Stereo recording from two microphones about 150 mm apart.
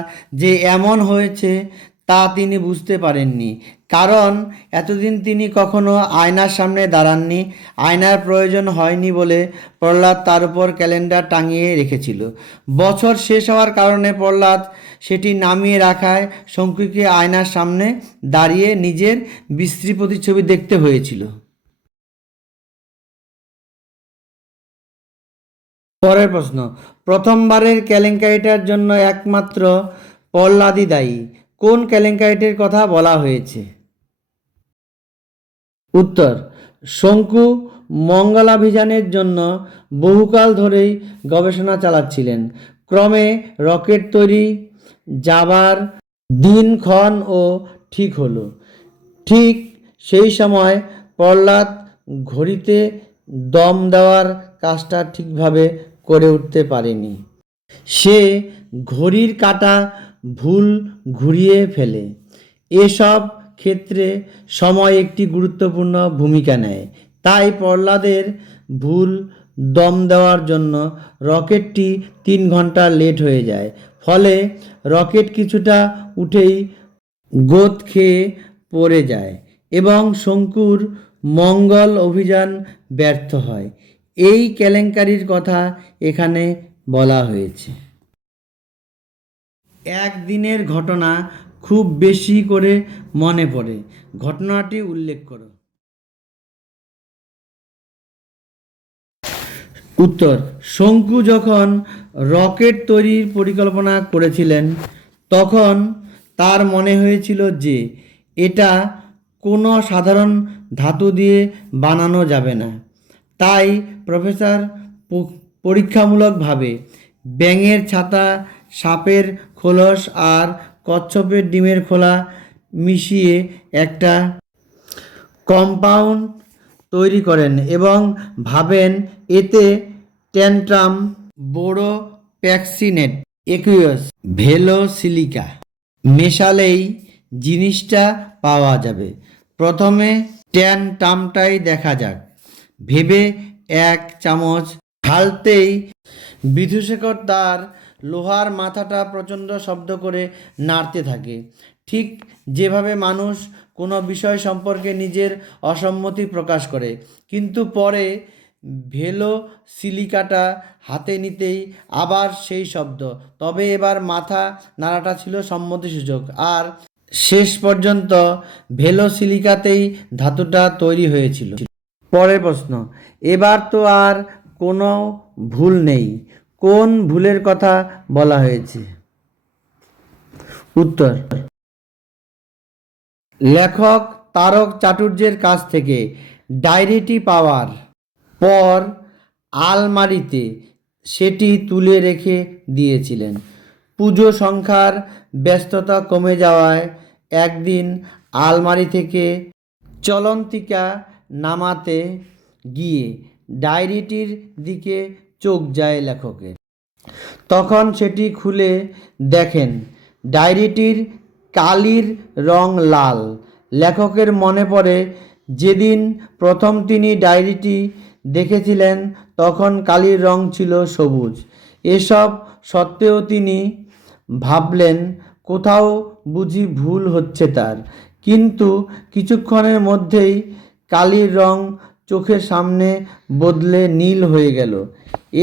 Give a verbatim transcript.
যে এমন হয়েছে তা তিনি বুঝতে পারেননি, কারণ এতদিন তিনি কখনো আয়নার সামনে দাঁড়াননি। আয়নার প্রয়োজন হয়নি বলে প্রহ্লাদ তার উপর ক্যালেন্ডার টাঙিয়ে রেখেছিল। বছর শেষ হওয়ার কারণে প্রহ্লাদ সেটি নামিয়ে রাখায় শঙ্কুকে আয়নার সামনে দাঁড়িয়ে নিজের বিশ্রী প্রতিচ্ছবি দেখতে হয়েছিল। পরের প্রশ্ন, প্রথমবারের কেলেঙ্কারিটার জন্য একমাত্র প্রহ্লাদই দায়ী। কোন কেলেঙ্কারিটির কথা বলা হয়েছে? উত্তর, শঙ্কু মঙ্গলাভিযানের জন্য বহুকাল ধরেই গবেষণা চালাচ্ছিলেন। ক্রমে রকেট তৈরি যাবার দিনক্ষণ ও ঠিক হলো। ঠিক সেই সময় প্রহ্লাদ ঘড়িতে দম দেওয়ার কাজটা ঠিকভাবে করে উঠতে পারেনি। সে ঘড়ির কাঁটা ভুল ঘুরিয়ে ফেলে। এসব ক্ষেত্রে সময় একটি গুরুত্বপূর্ণ ভূমিকা নেয়। তাই প্রহ্লাদের ভুল দম দেওয়ার জন্য রকেটটি তিন ঘন্টা লেট হয়ে যায়। ফলে রকেট কিছুটা উঠেই গোদ খেয়ে পড়ে যায় এবং শঙ্কুর মঙ্গল অভিযান ব্যর্থ হয়। এই কেলেঙ্কারির কথা এখানে বলা হয়েছে। একদিনের ঘটনা খুব বেশি করে মনে পড়ে, ঘটনাটি উল্লেখ করো। উত্তর, শঙ্কু যখন রকেট তৈরির পরিকল্পনা করেছিলেন তখন তার মনে হয়েছিল যে এটা কোনো সাধারণ ধাতু দিয়ে বানানো যাবে না। তাই প্রফেসর পরীক্ষামূলকভাবে ব্যাঙের ছাতা, সাপের খোলস আর কচ্ছপের ডিমের খোলা মিশিয়ে একটা কম্পাউন্ড তৈরি করেন এবং ভাবেন এতে ট্যান্ট্রাম, বোরো প্যাক্সিনেট, একুয়াস, ভেলোসিলিকা মেশালেই জিনিসটা পাওয়া যাবে। প্রথমে ট্যান্ট্রামটাই দেখা যাক ভেবে এক চামচ ঢালতেই বিধুশেখর তার লোহার মাথাটা প্রচণ্ড শব্দ করে নাড়তে থাকে। ঠিক যেভাবে মানুষ কোনো বিষয় সম্পর্কে নিজের অসম্মতি প্রকাশ করে। কিন্তু পরে ভেলোসিলিকাটা হাতে নিতেই আবার সেই শব্দ। তবে এবার মাথা নাড়াটা ছিল সম্মতিসূচক, আর শেষ পর্যন্ত ভেলোসিলিকাতেই ধাতুটা তৈরি হয়েছিল। পরের প্রশ্ন, এবার তো আর কোনো ভুল নেই। কোন ভুলের কথা বলা হয়েছে? উত্তর, লেখক তারক চাটুর্যের কাছ থেকে ডায়েরিটি পাওয়ার পর আলমারিতে সেটি তুলে রেখে দিয়েছিলেন। পুজো সংখ্যার ব্যস্ততা কমে যাওয়ায় একদিন আলমারি থেকে চলন্তিকা নামাতে গিয়ে ডায়েরিটির দিকে চোখ যায় লেখকের। তখন সেটি খুলে দেখেন ডায়েরিটির কালির রং লাল। লেখকের মনে পড়ে যেদিন প্রথম তিনি ডায়েরিটি দেখেছিলেন তখন কালির রং ছিল সবুজ। এসব সত্ত্বেও তিনি ভাবলেন কোথাও বুঝি ভুল হচ্ছে তার। কিন্তু কিছুক্ষণের মধ্যেই কালির রং চোখের সামনে বদলে নীল হয়ে গেল।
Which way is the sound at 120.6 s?
35° right (ahead or behind).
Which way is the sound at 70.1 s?
45° right (ahead or behind).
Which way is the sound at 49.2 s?
30° right (ahead or behind).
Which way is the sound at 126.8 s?
30° right (ahead or behind).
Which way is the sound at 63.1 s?
30° right (ahead or behind).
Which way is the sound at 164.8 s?
35° right (ahead or behind).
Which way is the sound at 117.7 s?
35° right (ahead or behind).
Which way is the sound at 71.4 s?
30° right (ahead or behind).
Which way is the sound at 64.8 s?
30° right (ahead or behind).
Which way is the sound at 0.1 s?
30° right (ahead or behind).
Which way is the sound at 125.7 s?
45° right (ahead or behind).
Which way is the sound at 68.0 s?
30° right (ahead or behind).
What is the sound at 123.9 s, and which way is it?
Speech, 50° right (ahead or behind).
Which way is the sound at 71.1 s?
45° right (ahead or behind).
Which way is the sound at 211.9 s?
25° right (ahead or behind).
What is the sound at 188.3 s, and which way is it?
A man's voice, 30° right (ahead or behind).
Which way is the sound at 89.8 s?
45° right (ahead or behind).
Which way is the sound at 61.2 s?
25° right (ahead or behind).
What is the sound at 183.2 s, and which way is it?
Speech, 30° right (ahead or behind).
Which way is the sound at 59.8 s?
25° right (ahead or behind).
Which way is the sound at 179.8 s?
15° right (ahead or behind).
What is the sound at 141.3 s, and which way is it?
Speech, 35° right (ahead or behind).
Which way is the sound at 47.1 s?
25° right (ahead or behind).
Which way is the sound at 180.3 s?
15° right (ahead or behind).